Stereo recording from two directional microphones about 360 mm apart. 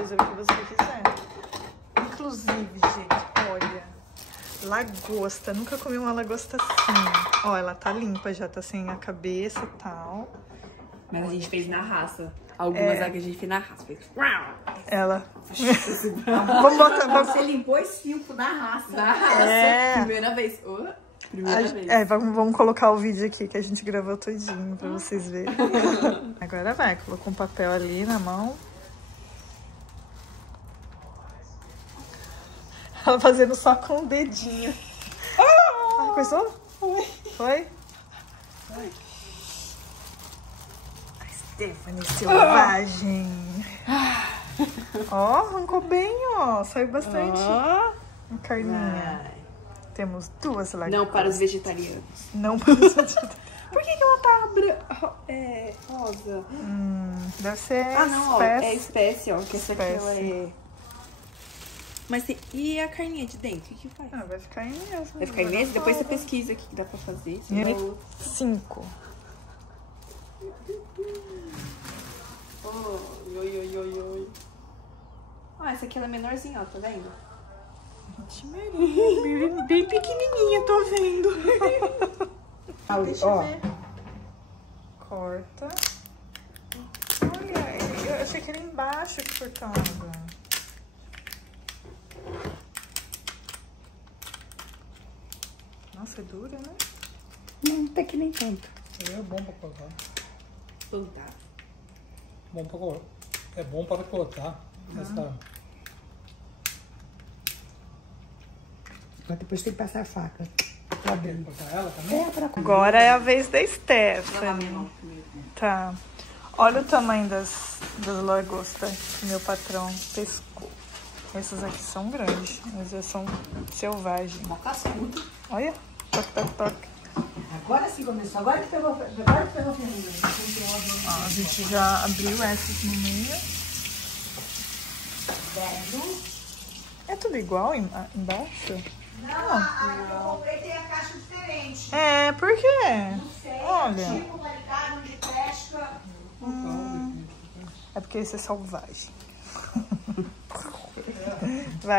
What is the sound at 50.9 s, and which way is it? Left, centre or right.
A woman's voice, left.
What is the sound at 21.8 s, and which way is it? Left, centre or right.
A woman's voice, centre.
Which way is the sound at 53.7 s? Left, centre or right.
Left.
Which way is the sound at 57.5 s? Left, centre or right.
Centre.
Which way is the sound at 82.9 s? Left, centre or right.
Centre.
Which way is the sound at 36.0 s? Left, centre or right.
Centre.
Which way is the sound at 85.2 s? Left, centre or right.
Centre.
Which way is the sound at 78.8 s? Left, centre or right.
Centre.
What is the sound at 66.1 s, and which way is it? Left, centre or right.
A woman's voice, left.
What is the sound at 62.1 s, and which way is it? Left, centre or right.
A woman's voice, centre.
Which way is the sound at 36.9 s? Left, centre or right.
Centre.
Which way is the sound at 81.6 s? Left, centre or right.
Centre.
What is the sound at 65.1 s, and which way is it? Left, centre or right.
A woman's voice, left.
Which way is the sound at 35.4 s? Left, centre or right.
Centre.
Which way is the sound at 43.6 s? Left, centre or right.
Centre.